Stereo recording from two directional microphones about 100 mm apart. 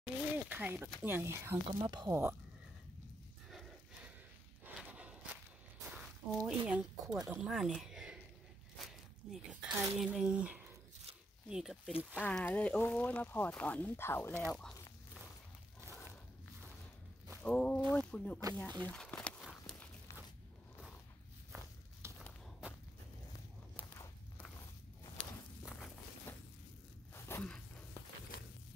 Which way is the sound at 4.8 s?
15° right (ahead or behind).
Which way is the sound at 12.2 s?
15° left (ahead or behind).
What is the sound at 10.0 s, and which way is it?
Speech, 10° right (ahead or behind).